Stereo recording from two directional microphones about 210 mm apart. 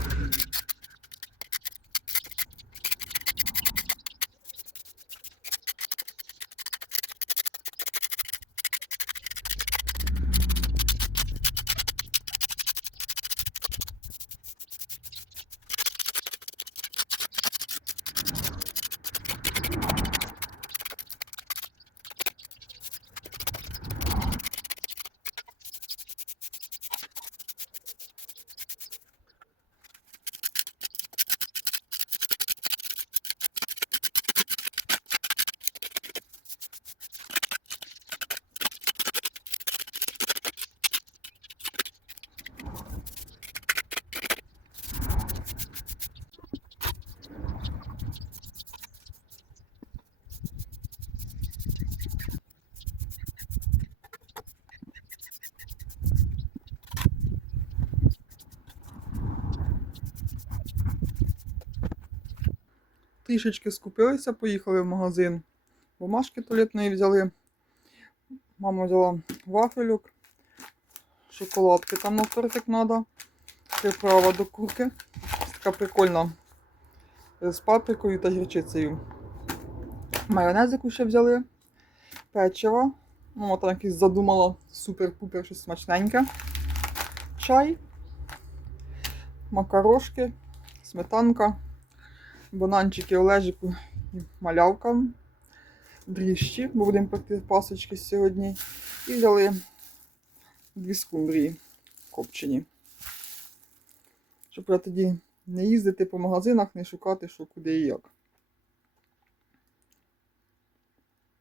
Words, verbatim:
Трішечки скупилися, поїхали в магазин. Бумажки туалетної взяли. Мама взяла вафельок, шоколадки там на тортик треба. Приправа до курки. Така прикольна. З паприкою та гірчицею. Майонезику ще взяли. Печиво. Мама там якось задумала супер-пупер щось смачненьке. Чай. Макарошки. Сметанка. Бананчики Олежику і малявкам, дріжджі, бо будемо пекти пасочки сьогодні. І взяли дві скумбрії копчені. Щоб я тоді не їздити по магазинах, не шукати, що куди і як.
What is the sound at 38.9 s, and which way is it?
Music, 10° right (ahead or behind).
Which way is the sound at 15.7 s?
30° left (ahead or behind).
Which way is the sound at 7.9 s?
30° left (ahead or behind).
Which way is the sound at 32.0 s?
20° right (ahead or behind).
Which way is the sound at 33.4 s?
20° right (ahead or behind).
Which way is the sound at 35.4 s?
15° right (ahead or behind).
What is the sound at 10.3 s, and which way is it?
Music, 25° left (ahead or behind).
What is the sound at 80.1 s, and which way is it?
Speech, 5° right (ahead or behind).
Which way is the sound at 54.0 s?
10° right (ahead or behind).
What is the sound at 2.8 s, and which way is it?
Scratch, 30° left (ahead or behind).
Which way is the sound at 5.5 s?
30° left (ahead or behind).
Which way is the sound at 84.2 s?
20° right (ahead or behind).